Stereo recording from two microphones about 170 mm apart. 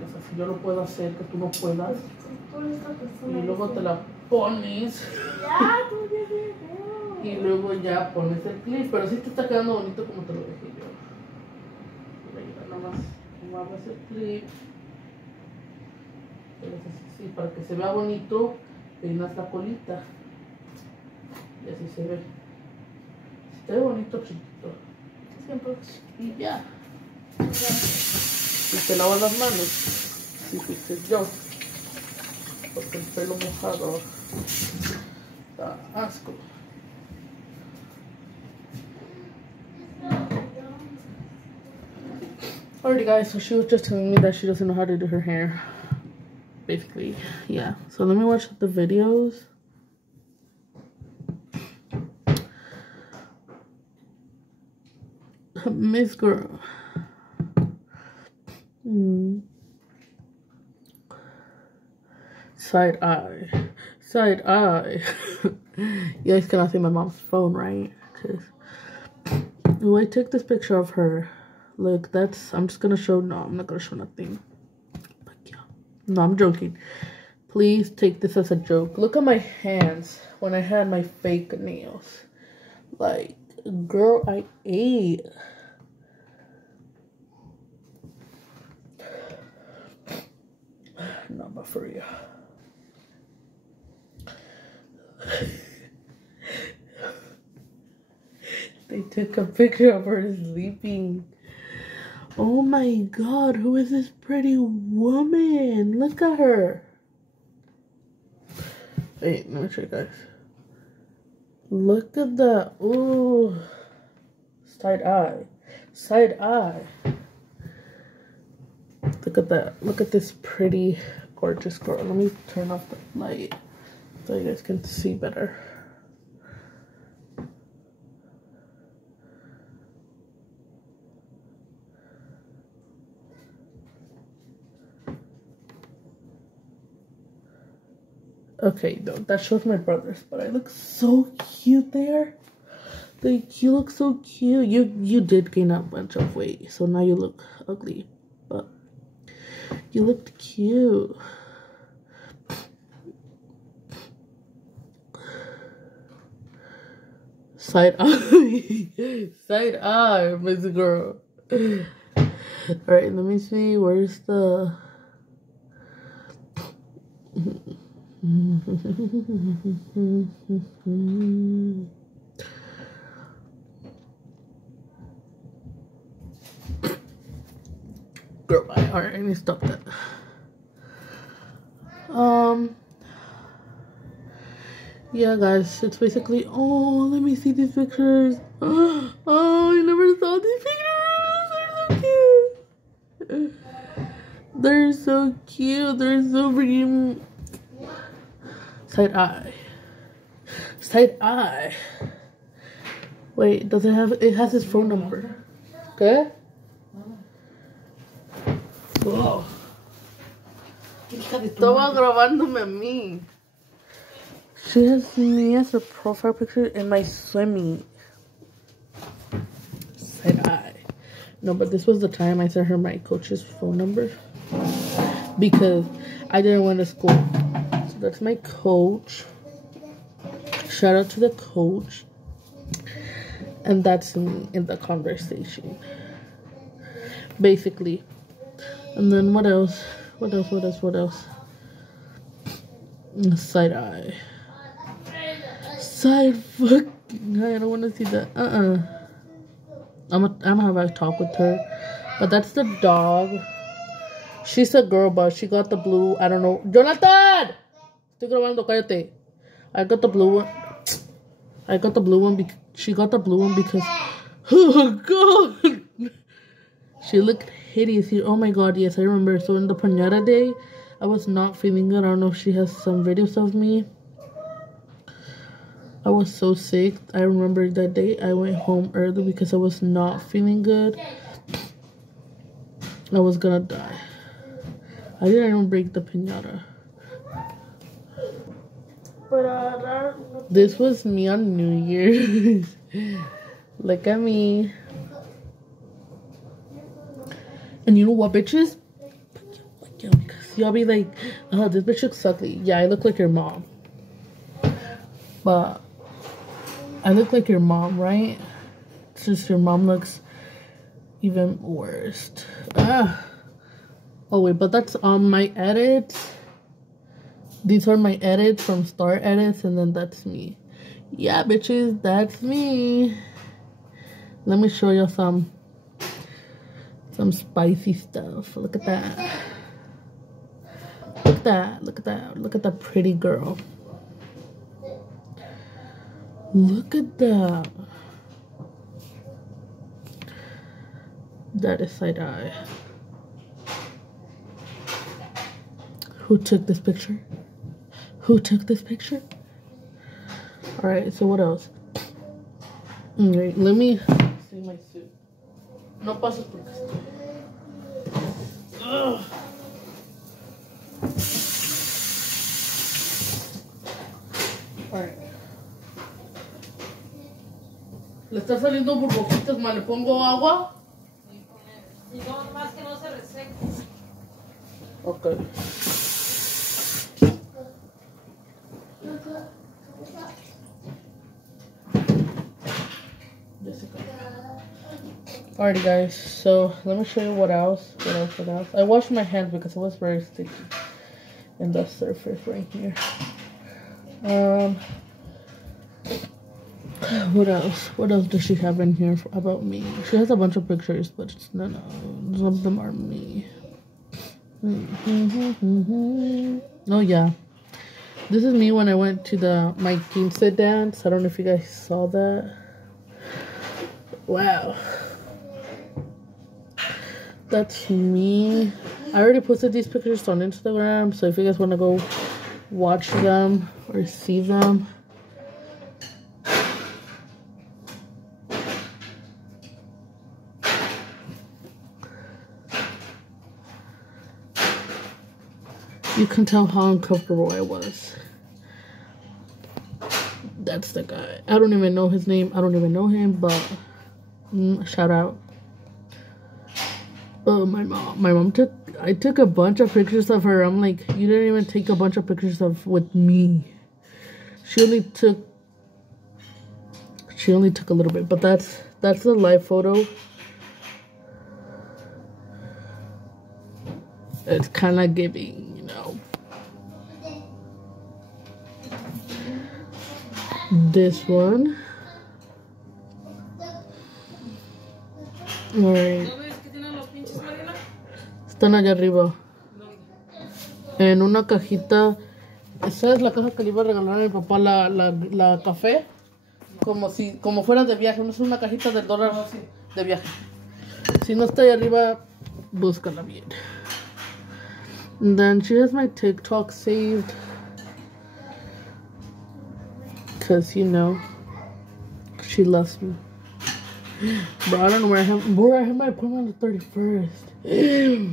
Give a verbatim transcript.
Si yo no puedo hacer que tú no puedas. Y luego te la pones. Ya, tú ya, y luego ya pones el clip. Pero sí te está quedando bonito como te lo dejé yo. Mira, nada más mueves el clip. Sí, para que se vea bonito, peinas la colita. Y así se ve. Se ve bonito, chiquito. Siempre. Y ya. Y te lavas las manos. Si fuiste yo. Porque el pelo mojado da asco. Alrighty guys, so she was just telling me that she doesn't know how to do her hair. Basically, yeah. So let me watch the videos. Miss Girl. Mm. Side eye. Side eye. You guys cannot see my mom's phone, right? Because when I take this picture of her, look, that's, I'm just going to show, no, I'm not going to show nothing. But yeah. No, I'm joking. Please take this as a joke. Look at my hands when I had my fake nails. Like, girl, I ate. No, but for real. They took a picture of her sleeping. Oh my god, who is this pretty woman? Look at her. Wait, let me show you guys. Look at that. Ooh. Side eye. Side eye. Look at that. Look at this pretty, gorgeous girl. Let me turn off the light so you guys can see better. Okay, no, that shows my brothers, but I look so cute there. Like, you look so cute. You you did gain a bunch of weight, so now you look ugly, but you looked cute. Side eye. Side eye, Miss Girl. Alright, let me see. Where's the... Girl, alright, I need to stop that. Um, yeah, guys, it's basically. Oh, let me see these pictures. Oh, I never saw these pictures. They're so cute. They're so cute. They're so freaking. Side eye. Side eye. Wait, does it have, it has his phone number. Okay? Wow. Estaba grabándome a mí. She has me as a profile picture in my swimming. Side eye. No, but this was the time I sent her my coach's phone number. Because I didn't want to school. That's my coach. Shout out to the coach. And that's me in the conversation. Basically. And then what else? What else? What else? What else? Side eye. Side fucking eye. I don't want to see that. Uh-uh. I'm gonna I'm have a talk with her. But that's the dog. She's a girl, but she got the blue. I don't know. Jonathan! Estoy grabando, cállate. I got the blue one. I got the blue one because she got the blue one because oh god, she looked hideous here. Oh my god, yes, I remember. So in the Piñata day, I was not feeling good. I don't know if she has some videos of me. I was so sick. I remember that day I went home early because I was not feeling good. I was gonna die. I didn't even break the piñata. But uh, this was me on New Year's. Look at me. And you know what, bitches? Because y'all be like, oh, this bitch looks ugly. Yeah, I look like your mom. But I look like your mom, right? It's just your mom looks even worse. Ah. Oh wait, but that's on um, my edits. These are my edits from Star Edits, and then that's me. Yeah, bitches, that's me. Let me show you some some spicy stuff. Look at that. Look at that. Look at that. Look at that pretty girl. Look at that. That is side eye. Who took this picture? Who took this picture? Alright, so what else? Alright, let me see my suit. No pases por acá. Ugh. Alright. Le está saliendo burbujitas, ma. ¿Le pongo agua? Y no, más que no se reseque. Ok. Alrighty guys, so let me show you what else, what else, what else. I washed my hands because it was very sticky in the surface right here. Um, what else? What else does she have in here for, about me? She has a bunch of pictures, but it's no, no, some of them are me. Mm-hmm, mm-hmm. Oh yeah, this is me when I went to the my quince dance. I don't know if you guys saw that. Wow. That's me. I already posted these pictures on Instagram, so if you guys want to go watch them or see them. You can tell how uncomfortable I was. That's the guy. I don't even know his name. I don't even know him, but mm, shout out. Oh, my mom. My mom took, I took a bunch of pictures of her. I'm like, you didn't even take a bunch of pictures of with me. She only took, she only took a little bit, but that's, that's the live photo. It's kind of giving, you know. This one. Alright. Están allá arriba. En una cajita. Esa es la caja que le iba a regalar a mi papá la, la, la café. Como si como fuera de viaje. No es una cajita del dólar de viaje. Si no está allá arriba, búscala bien. And then she has my TikTok saved. Because, you know, she loves me. Bro, I don't know where I have. Where I have my appointment on the thirty-first.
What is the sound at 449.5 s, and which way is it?
Speech, 10° right (ahead or behind).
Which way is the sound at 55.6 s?
Centre (ahead or behind).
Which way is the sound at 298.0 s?
Centre (ahead or behind).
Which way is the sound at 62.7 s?
10° left (ahead or behind).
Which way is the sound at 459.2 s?
15° right (ahead or behind).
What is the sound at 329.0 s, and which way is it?
Speech, 10° right (ahead or behind).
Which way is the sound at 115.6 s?
15° left (ahead or behind).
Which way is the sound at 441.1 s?
5° right (ahead or behind).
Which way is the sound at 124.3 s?
15° left (ahead or behind).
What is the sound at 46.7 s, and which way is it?
A woman's voice, 10° left (ahead or behind).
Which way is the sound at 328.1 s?
30° right (ahead or behind).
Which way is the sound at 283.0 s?
5° right (ahead or behind).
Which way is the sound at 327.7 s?
10° right (ahead or behind).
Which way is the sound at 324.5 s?
10° right (ahead or behind).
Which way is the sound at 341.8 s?
Centre (ahead or behind).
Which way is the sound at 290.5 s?
10° left (ahead or behind).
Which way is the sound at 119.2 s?
20° left (ahead or behind).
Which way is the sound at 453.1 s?
10° right (ahead or behind).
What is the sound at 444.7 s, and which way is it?
Speech, 5° right (ahead or behind).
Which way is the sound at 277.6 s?
5° right (ahead or behind).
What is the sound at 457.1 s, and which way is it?
Speech, 5° right (ahead or behind).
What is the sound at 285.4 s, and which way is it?
Speech, 5° right (ahead or behind).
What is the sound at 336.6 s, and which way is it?
Speech, 5° right (ahead or behind).